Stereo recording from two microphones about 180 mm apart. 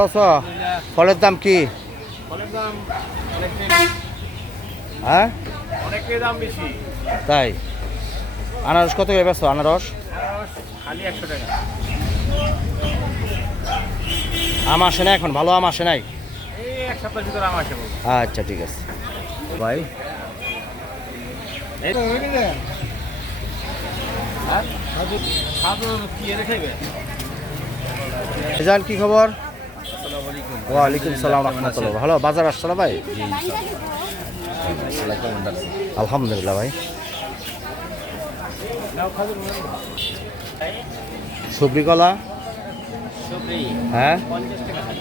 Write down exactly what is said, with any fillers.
ফলের দাম কি? হ্যাঁ তাই। আনারস কত করে বেচো? আনারস খালি একশো টাকা। আম আসে না এখন? ভালো আম আসে নাই? এক সপ্তাহের ভিতরে আম আসে। আচ্ছা ঠিক আছে ভাই। কি খবর? ওয়ালাইকুম সালাম রাহমাতুল্লাহ। ভালো বাজার আসছো না ভাই? আলহামদুলিল্লাহ ভাই। সবজি কলা হ্যাঁ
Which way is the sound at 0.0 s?
10° right (ahead or behind).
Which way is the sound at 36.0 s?
Centre (ahead or behind).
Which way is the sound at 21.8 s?
50° left (ahead or behind).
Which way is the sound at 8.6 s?
5° left (ahead or behind).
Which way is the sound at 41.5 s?
20° right (ahead or behind).